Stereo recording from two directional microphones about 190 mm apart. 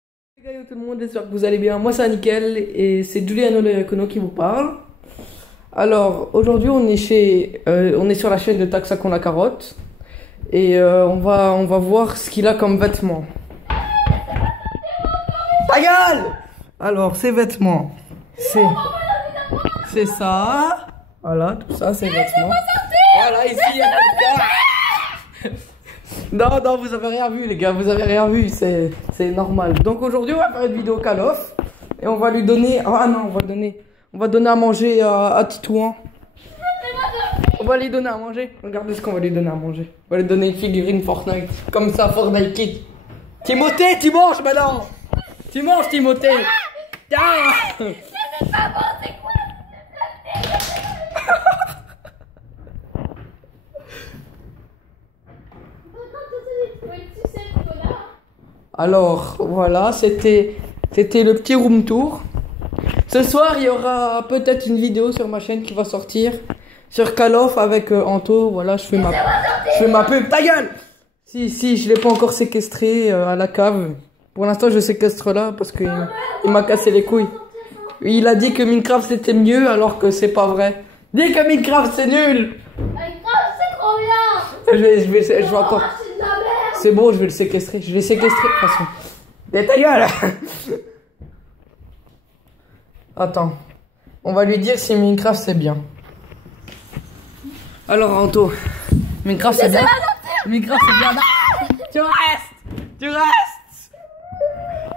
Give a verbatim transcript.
Salut tout le monde, j'espère que vous allez bien. Moi c'est nickel et c'est Giuliano Loiacono qui vous parle. Alors aujourd'hui on est chez, euh, on est sur la chaîne de Taxacon la carotte et euh, on va, on va voir ce qu'il a comme vêtements. Ta gueule! Alors ces vêtements, c'est, c'est ça. Voilà, tout ça c'est vêtements. Voilà, ici il y a quelqu'un. Non, non, vous avez rien vu les gars, vous avez rien vu, c'est normal. Donc aujourd'hui on va faire une vidéo Call of et on va lui donner, ah non, on va donner, on va donner à manger à, à Titouan. On va lui donner à manger, regardez ce qu'on va lui donner à manger. On va lui donner une figurine Fortnite, comme ça Fortnite Kid. Timothée, tu manges maintenant. Tu manges Timothée. Ah Alors, voilà, c'était c'était le petit room tour. Ce soir, il y aura peut-être une vidéo sur ma chaîne qui va sortir sur Call of avec euh, Anto. Voilà, je fais ma je fais ma pub. Ta gueule! Si, si, je l'ai pas encore séquestré euh, à la cave. Pour l'instant, je séquestre là parce que il, il m'a cassé les couilles. Il a dit que Minecraft c'était mieux alors que c'est pas vrai. Dis que Minecraft c'est nul! Minecraft c'est trop bien! Je vais, je vais, je vais encore... C'est bon, je vais le séquestrer. Je vais séquestrer de toute façon. Mais ta gueule! Attends. On va lui dire si Minecraft c'est bien. Alors Anto, Minecraft c'est bien. Minecraft c'est bien. Tu restes! Tu restes!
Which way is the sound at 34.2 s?
5° left (ahead or behind).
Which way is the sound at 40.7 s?
35° left (ahead or behind).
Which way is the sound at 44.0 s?
20° left (ahead or behind).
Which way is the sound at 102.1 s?
5° left (ahead or behind).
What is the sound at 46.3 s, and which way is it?
Speech, 10° right (ahead or behind).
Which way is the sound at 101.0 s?
20° left (ahead or behind).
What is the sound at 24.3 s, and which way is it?
Screaming, 55° left (ahead or behind).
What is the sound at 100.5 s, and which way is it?
Speech, 10° left (ahead or behind).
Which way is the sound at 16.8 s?
5° right (ahead or behind).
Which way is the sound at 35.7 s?
35° left (ahead or behind).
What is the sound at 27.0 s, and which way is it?
A man's voice, 20° left (ahead or behind).